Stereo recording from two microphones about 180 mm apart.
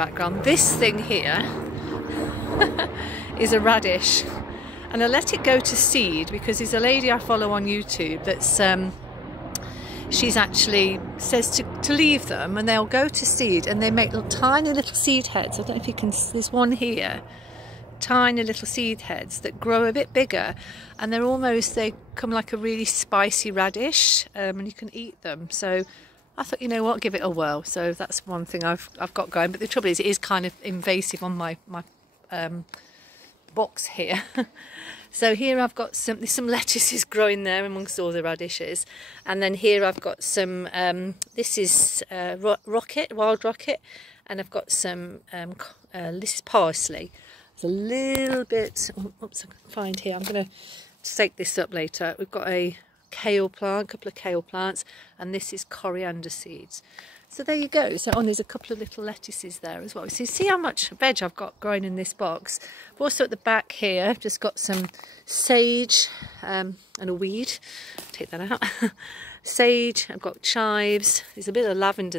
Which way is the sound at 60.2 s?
10° right (ahead or behind).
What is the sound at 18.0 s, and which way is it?
Speech, 5° left (ahead or behind).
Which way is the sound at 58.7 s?
10° left (ahead or behind).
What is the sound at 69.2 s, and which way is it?
Speech, 15° right (ahead or behind).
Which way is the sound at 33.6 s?
10° left (ahead or behind).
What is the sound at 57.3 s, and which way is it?
Speech, 15° right (ahead or behind).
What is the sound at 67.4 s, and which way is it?
Speech, centre (ahead or behind).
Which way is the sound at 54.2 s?
5° left (ahead or behind).